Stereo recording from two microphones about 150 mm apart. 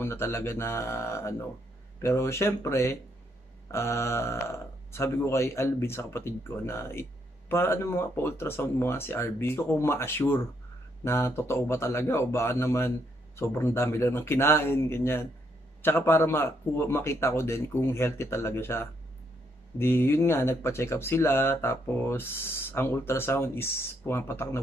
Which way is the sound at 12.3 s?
15° left (ahead or behind).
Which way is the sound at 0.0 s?
15° left (ahead or behind).